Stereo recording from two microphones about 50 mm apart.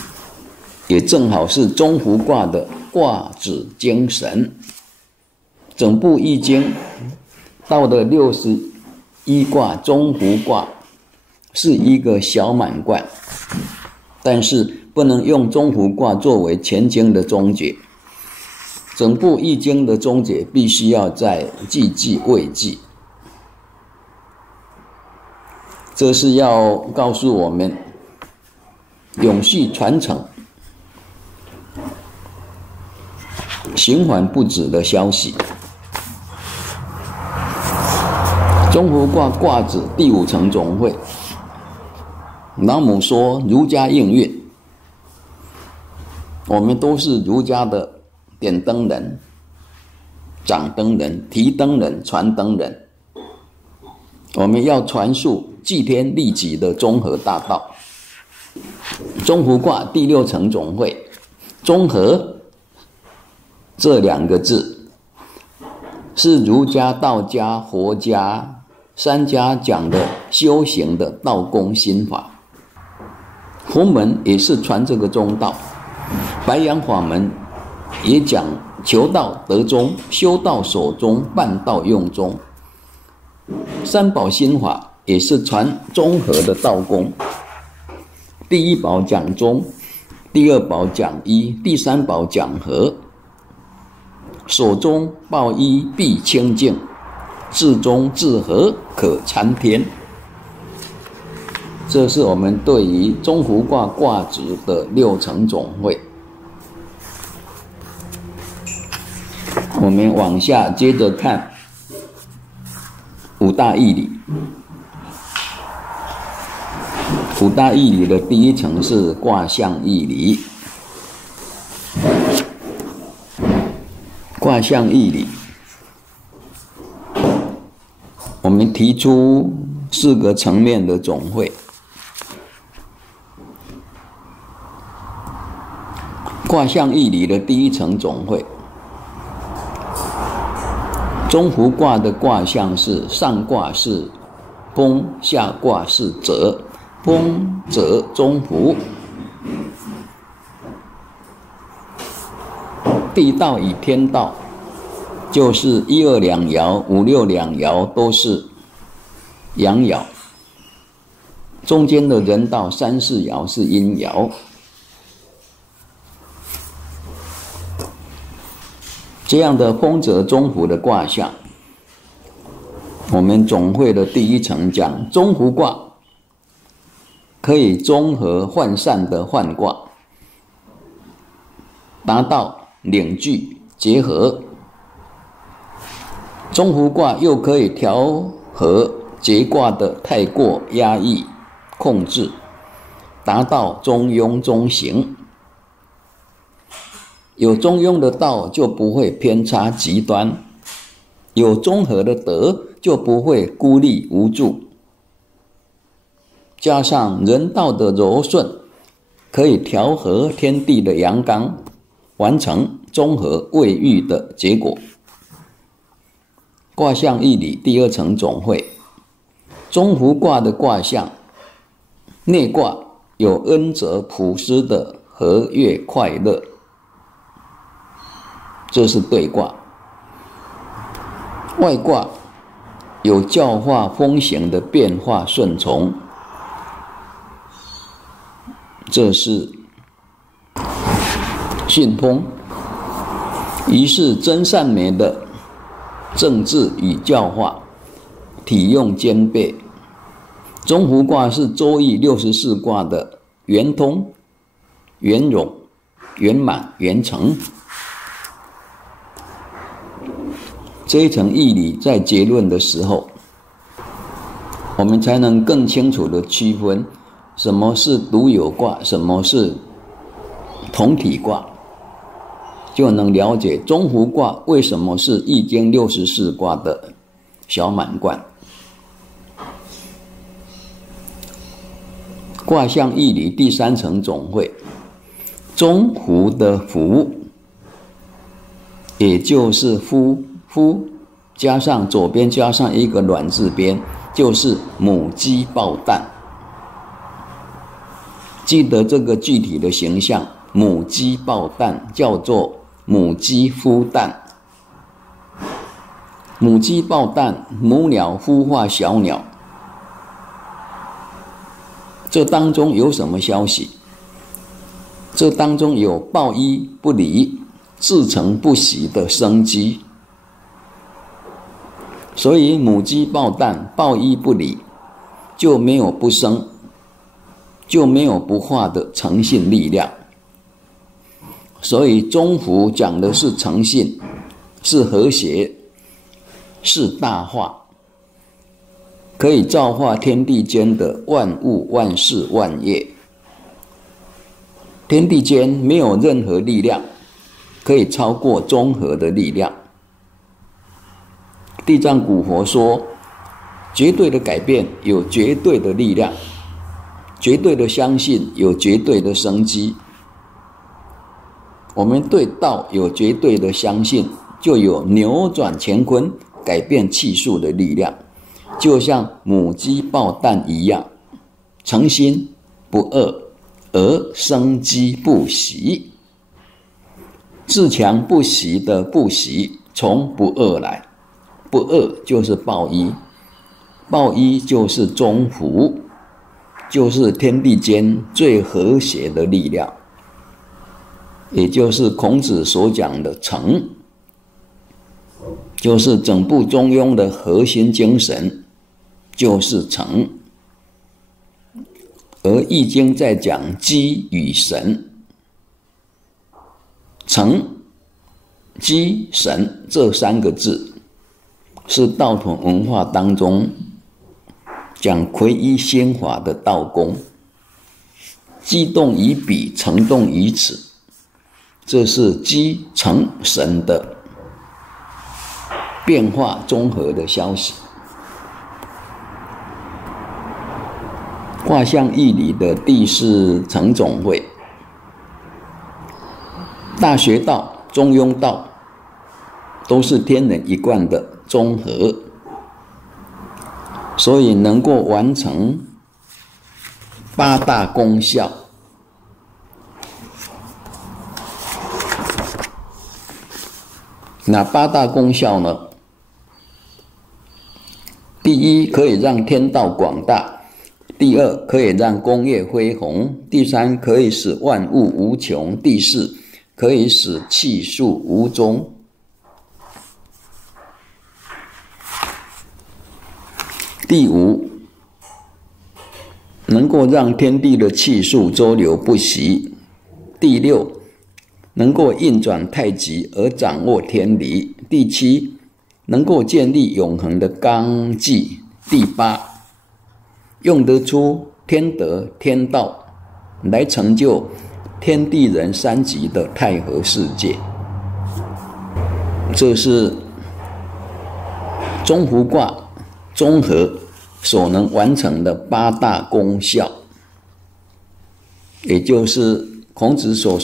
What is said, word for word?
也正好是中孚卦的卦旨精神。整部易经到的六十一卦中孚卦是一个小满贯，但是不能用中孚卦作为全经的终结。整部易经的终结必须要在既济未济，这是要告诉我们永续传承、循环不止的消息。中孚卦卦旨第五层总会，老母说儒家应运，我们都是儒家的点灯人、掌灯人、提灯人、传灯人，我们要传述济天利己的综合大道。中孚卦第六层总会，综合这两个字是儒家、道家、佛家三家讲的修行的道功心法。佛门也是传这个中道，白阳法门也讲求道得中，修道守中，办道用中。三宝心法也是传综合的道功。第一宝讲中，第二宝讲一，第三宝讲和。守中抱一必清净，至中至和可参天。这是我们对于中孚卦卦旨的六层总会。我们往下接着看五大义理。五大义理的第一层是卦象义理。卦象义理，我们提出四个层面的总会。卦象义理的第一层总会，中孚卦的卦象是上卦是风，下卦是泽，风泽中孚。地道与天道就是一二两爻、五六两爻都是阳爻，中间的人道三四爻是阴爻。这样的风泽中孚的卦象，我们总会的第一层讲中孚卦可以综合涣散的涣卦，达到领聚结合。中孚卦又可以调和结卦的太过压抑控制，达到中庸中行。有中庸的道就不会偏差极端，有综合的德就不会孤立无助。加上人道的柔顺，可以调和天地的阳刚，完成综合未遇的结果。卦象义理第二层总会，中孚卦的卦象，内卦有恩泽普施的和悦快乐，这是对卦。外卦有教化风行的变化顺从，这是巽风。于是真善美的政治与教化体用兼备。中孚卦是周易六十四卦的圆通、圆融、圆满、圆成。这一层义理在结论的时候 我们才能更清楚的区分什么是独有卦，什么是同体卦，就能了解中孚卦为什么是易经六十四卦的小满贯。卦象义理第三层总会，中孚的孚，也就是夫夫加上左边加上一个卵字边，就是母鸡抱蛋。记得这个具体的形象，母鸡抱蛋叫做母鸡孵蛋。母鸡抱蛋，母鸟孵化小鸟。这当中有什么消息？这当中有抱一不离、自成不息的生机。所以母鸡抱蛋，抱一不离，就没有不生，就没有不化的诚信力量。所以中孚讲的是诚信，是和谐，是大化，可以造化天地间的万物万事万业。天地间没有任何力量可以超过中和的力量。地藏古佛说，绝对的改变有绝对的力量，绝对的相信有绝对的生机。我们对道有绝对的相信，就有扭转乾坤、改变气数的力量，就像母鸡抱蛋一样，诚心不恶，而生机不息。自强不息的不息，从不恶来。不恶就是抱一，抱一就是中孚，就是天地间最和谐的力量，也就是孔子所讲的诚，就是整部中庸的核心精神，就是诚。而易经在讲机与神，诚、机、神这三个字是道统文化当中讲魁一心法的道功，机动于彼，诚动于此，这是机、诚、神的变化综合的消息。卦象义理的第四层总会，大学道、中庸道都是天人一贯的综合，所以能够完成八大功效。哪八大功效呢？第一，可以让天道广大；第二，可以让工业恢宏；第三，可以使万物无穷；第四，可以使气数无终。第五，能够让天地的气数周流不息；第六，能够运转太极而掌握天理；第七，能够建立永恒的纲纪；第八，用得出天德天道来成就天地人三极的太和世界。这是中孚卦综合所能完成的八大功效，也就是孔子所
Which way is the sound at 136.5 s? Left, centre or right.
Centre.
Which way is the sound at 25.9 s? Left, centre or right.
Centre.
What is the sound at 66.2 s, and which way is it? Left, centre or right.
Speech, right.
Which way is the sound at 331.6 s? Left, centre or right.
Centre.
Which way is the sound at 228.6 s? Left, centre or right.
Right.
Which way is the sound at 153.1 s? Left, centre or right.
Right.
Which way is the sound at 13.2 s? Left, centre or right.
Right.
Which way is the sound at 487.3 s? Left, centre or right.
Centre.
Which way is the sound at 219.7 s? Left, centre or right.
Centre.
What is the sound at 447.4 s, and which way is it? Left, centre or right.
A man's voice, right.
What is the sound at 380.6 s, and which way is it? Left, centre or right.
Speech, right.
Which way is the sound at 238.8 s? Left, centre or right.
Centre.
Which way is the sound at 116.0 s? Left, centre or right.
Right.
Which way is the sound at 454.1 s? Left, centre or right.
Right.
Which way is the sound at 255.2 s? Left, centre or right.
Right.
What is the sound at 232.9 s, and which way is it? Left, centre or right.
Speech, right.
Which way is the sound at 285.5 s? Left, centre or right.
Right.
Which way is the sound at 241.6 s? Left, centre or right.
Right.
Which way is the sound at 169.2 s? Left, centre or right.
Right.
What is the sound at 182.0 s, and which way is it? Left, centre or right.
Speech, right.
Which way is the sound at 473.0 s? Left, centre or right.
Right.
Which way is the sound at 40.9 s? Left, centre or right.
Right.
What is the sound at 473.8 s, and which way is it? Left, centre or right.
Speech, centre.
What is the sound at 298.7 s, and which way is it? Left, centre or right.
Speech, centre.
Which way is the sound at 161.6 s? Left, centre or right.
Right.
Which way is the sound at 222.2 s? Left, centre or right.
Centre.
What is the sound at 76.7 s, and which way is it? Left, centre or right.
Speech, right.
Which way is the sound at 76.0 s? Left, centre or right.
Right.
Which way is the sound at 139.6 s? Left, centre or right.
Centre.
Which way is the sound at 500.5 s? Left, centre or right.
Centre.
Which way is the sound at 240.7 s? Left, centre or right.
Centre.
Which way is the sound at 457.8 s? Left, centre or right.
Centre.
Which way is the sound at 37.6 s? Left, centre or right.
Right.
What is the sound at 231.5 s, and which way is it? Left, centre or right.
Speech, right.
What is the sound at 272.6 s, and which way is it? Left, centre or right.
Speech, right.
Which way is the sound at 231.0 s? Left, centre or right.
Centre.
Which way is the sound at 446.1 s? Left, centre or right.
Right.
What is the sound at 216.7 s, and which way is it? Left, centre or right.
Speech, centre.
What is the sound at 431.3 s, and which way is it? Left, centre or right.
Speech, centre.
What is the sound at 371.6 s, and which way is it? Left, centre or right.
Speech, centre.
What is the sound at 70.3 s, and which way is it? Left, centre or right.
Speech, right.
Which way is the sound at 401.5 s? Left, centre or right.
Centre.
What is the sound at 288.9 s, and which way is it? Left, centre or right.
Speech, right.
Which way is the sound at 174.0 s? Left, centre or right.
Right.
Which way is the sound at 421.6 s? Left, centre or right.
Centre.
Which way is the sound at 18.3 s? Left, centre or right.
Right.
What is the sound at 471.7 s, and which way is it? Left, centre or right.
Chopping, right.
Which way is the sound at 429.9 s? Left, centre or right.
Centre.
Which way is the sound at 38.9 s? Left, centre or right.
Right.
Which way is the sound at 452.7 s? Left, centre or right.
Right.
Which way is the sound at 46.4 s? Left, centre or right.
Centre.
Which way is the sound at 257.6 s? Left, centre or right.
Right.